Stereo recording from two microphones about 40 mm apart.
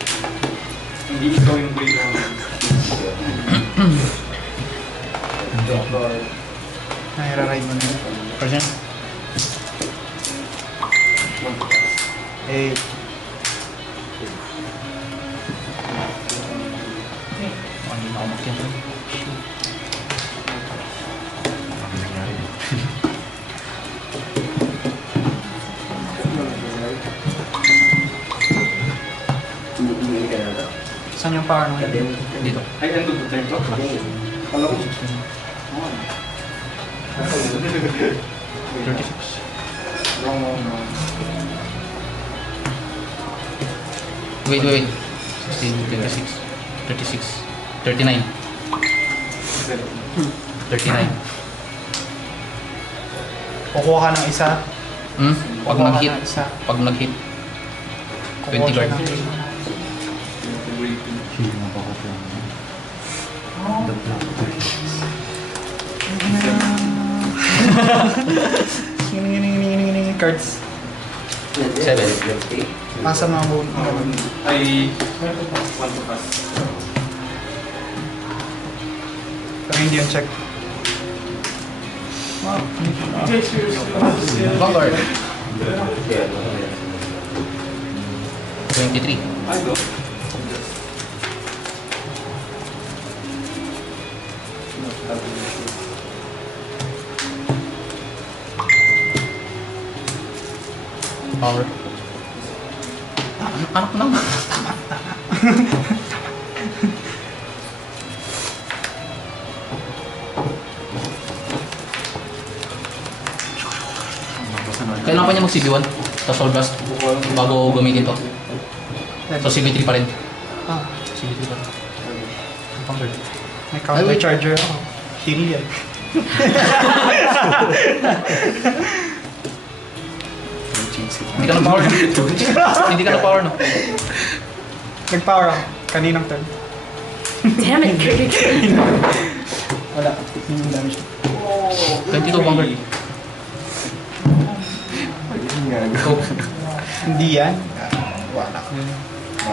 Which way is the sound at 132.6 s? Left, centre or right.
Centre.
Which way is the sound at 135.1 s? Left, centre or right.
Centre.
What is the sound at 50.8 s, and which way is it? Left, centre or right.
A man's voice, left.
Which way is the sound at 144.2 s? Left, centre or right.
Centre.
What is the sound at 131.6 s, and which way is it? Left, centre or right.
A man's voice, centre.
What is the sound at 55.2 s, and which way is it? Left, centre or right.
A man's voice, left.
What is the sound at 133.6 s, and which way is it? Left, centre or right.
A man's voice, centre.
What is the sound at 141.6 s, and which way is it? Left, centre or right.
A woman's voice, left.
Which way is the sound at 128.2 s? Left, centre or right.
Centre.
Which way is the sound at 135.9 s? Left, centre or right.
Centre.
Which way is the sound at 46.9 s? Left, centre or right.
Left.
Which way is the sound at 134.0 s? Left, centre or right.
Centre.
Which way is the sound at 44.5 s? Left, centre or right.
Left.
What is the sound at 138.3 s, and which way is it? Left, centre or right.
Speech, centre.